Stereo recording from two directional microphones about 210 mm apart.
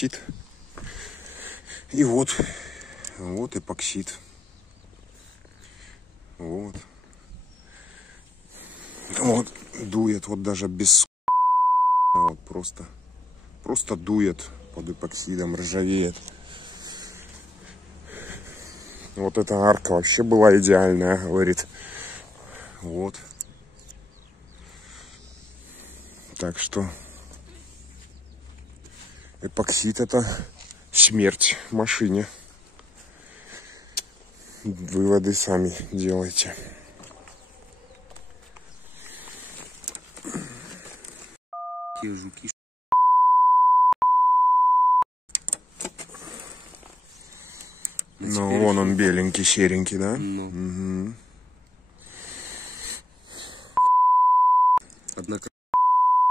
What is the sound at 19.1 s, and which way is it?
Speech, 5° right (ahead or behind).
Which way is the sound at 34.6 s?
15° right (ahead or behind).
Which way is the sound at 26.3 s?
5° right (ahead or behind).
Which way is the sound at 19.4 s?
15° right (ahead or behind).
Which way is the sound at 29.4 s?
20° right (ahead or behind).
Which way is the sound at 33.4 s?
15° right (ahead or behind).